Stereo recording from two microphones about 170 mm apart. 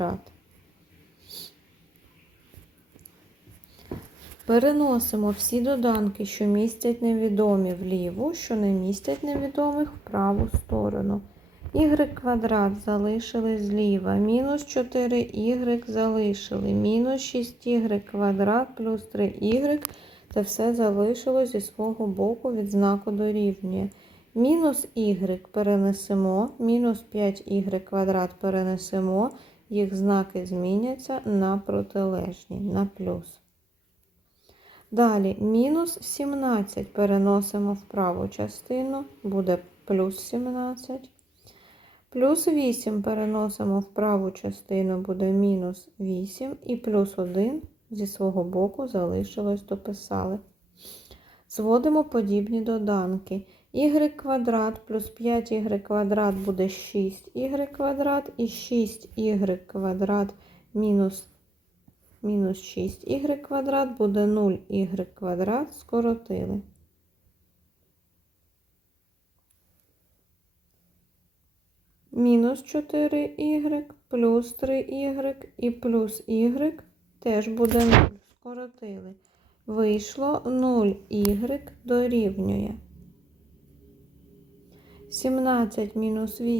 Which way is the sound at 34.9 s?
30° right (ahead or behind).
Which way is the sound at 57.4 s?
30° right (ahead or behind).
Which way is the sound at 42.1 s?
30° right (ahead or behind).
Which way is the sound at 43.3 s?
30° right (ahead or behind).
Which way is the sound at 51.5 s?
30° right (ahead or behind).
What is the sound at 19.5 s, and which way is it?
A woman's voice, 35° right (ahead or behind).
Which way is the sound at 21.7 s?
30° right (ahead or behind).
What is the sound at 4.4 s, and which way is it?
A woman's voice, 30° right (ahead or behind).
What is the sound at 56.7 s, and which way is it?
Speech, 10° right (ahead or behind).